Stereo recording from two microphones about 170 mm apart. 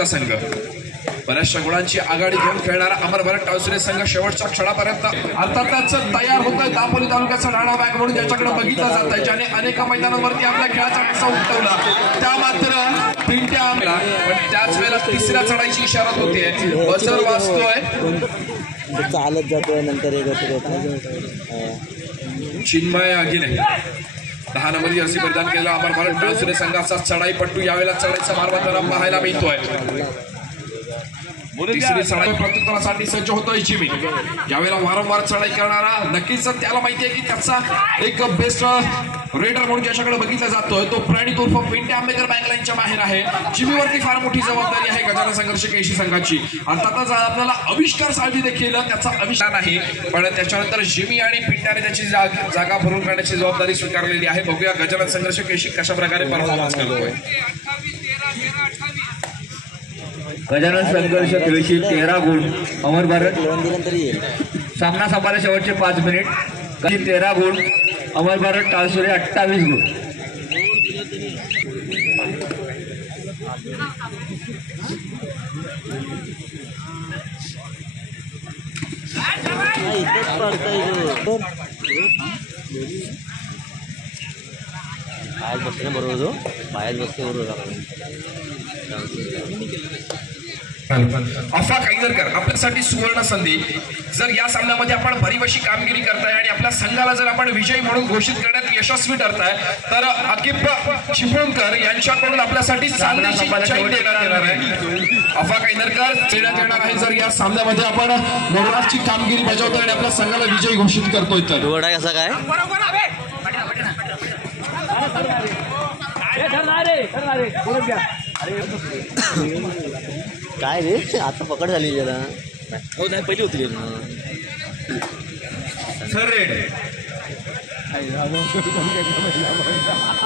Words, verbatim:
संघ बऱ्याचशा गुणांची आघाडी घेऊन खेळणारा अमर भरत टावसरे संघ शेवटच्या क्षणापर्यंत अर्थातच तयार होतोय। दापोली तालुक्याचा नाणा बॅग म्हणून ज्याच्याकडे बघितलं जात आहे, ज्याने अनेक मैदानावरती आपल्या खेळाचा ठसा उमटवला, त्या मात्र तीनट्या आमला पण त्याच वेळेला तिसऱ्या चढायची इशारा होते। बजर वाजतोय, चालत जातोय, नंतर चिन्मय अगिले दहा नंबर जर्सी परिधान केलेला अमर भरत टावसरे संघाचा चढाई पट्टू यावेळेला चढाईचा मार्ग पाहायला मिळतोय। तिसरी चढाई प्रत्युत्तरासाठी सज्ज होतोय जिमी। यावेळेला वारंवार चढाई करणारा, नक्कीच त्याला माहिती आहे की त्याचा एक बेस्ट रेडर म्हणून ज्याच्याकडे बघितला जातोय तो प्रणित उर्फ पिंटे आंबेकर बँकलाईनच्या बाहेर आहे। जिमीवरती फार मोठी जबाबदारी आहे गजानन संघर्ष केशी संघाची। अर्थातच आपल्याला आविष्कार साळवी देखील त्याचा आविष्कार नाही, पण त्याच्यानंतर जिमी आणि पिंट्याने त्याची जागा भरून काढण्याची जबाबदारी स्वीकारलेली आहे। बघूया गजानन संघर्ष केशी कशा प्रकारे परफॉर्मन्स करतोय। गजानन संघर्ष केशी तेरा गुण, अमर भरत सामना संपायला शेवटचे पाच मिनिट, तेरा गुण, अमर भरत टावसरे अठ्ठावीस गुण। आज बसते बरोबर जो बाहेर बसते बरोबर अफवा काईदरकर आपल्यासाठी सुवर्ण संधी। जर या सामन्यामध्ये आपण भरीवशी कामगिरी करताय आणि आपल्या संघाला जर आपण विजयी म्हणून घोषित करण्यात यशस्वी ठरताय तर अकिब चिपळूणकर यांच्याकडून आपल्यासाठी चांगलीशी चैन देण्यात येणार आहे। अफवा काईदरकर देण्यात येणार आहे जर या सामन्यामध्ये आपण नवराजची कामगिरी बजावतोय आणि आपल्या संघाला विजयी घोषित करतोय तर वडा कसा काय काय रे आता पकड झाली जरा हो नाही पहिली होती सर रेड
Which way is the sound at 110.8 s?
30° left (ahead or behind).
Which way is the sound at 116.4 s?
40° left (ahead or behind).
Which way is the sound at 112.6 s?
30° right (ahead or behind).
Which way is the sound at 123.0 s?
65° right (ahead or behind).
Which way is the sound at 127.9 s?
55° left (ahead or behind).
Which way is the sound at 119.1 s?
20° right (ahead or behind).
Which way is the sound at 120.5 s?
25° right (ahead or behind).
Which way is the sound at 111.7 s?
15° right (ahead or behind).